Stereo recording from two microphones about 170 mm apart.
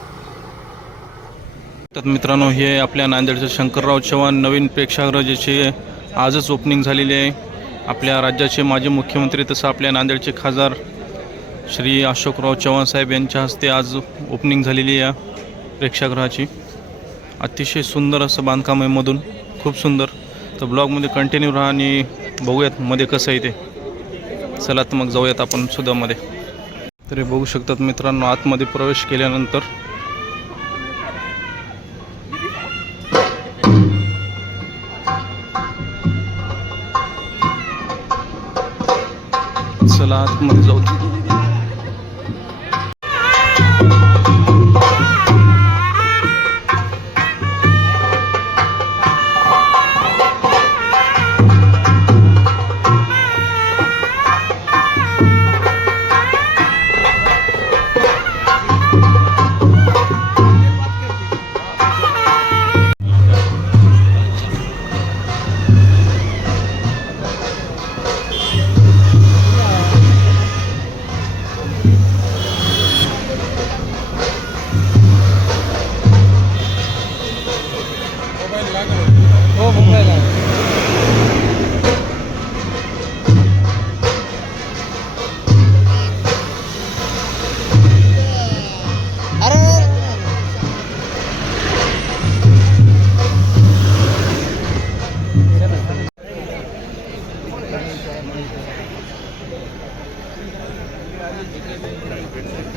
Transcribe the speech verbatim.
तर मित्रांनो, हे आपल्या नांदेडचे शंकरराव चव्हाण नवीन प्रेक्षागृह ज्याची आजच ओपनिंग झालेली आहे. आपल्या राज्याचे माजी मुख्यमंत्री तसं आपल्या नांदेडचे खासदार श्री अशोकराव चव्हाण साहेब यांच्या हस्ते आज ओपनिंग झालेली या प्रेक्षागृहाची. अतिशय सुंदर असं बांधकाम आहे मधून, खूप सुंदर. तर ब्लॉगमध्ये कंटिन्यू राहा आणि बघूयात मध्ये कसं आहे ते. चला तर मग जाऊयात आपण सुद्धा मध्ये. तर हे बघू शकतात मित्रांनो, आतमध्ये प्रवेश केल्यानंतर चला आतमध्ये जाऊ.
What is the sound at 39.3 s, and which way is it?
Music, 5° right (ahead or behind).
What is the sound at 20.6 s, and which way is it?
A man's voice, centre (ahead or behind).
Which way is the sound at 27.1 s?
15° right (ahead or behind).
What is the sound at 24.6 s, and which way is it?
A man's voice, centre (ahead or behind).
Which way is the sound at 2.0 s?
5° right (ahead or behind).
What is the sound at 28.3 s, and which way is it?
A man's voice, 5° right (ahead or behind).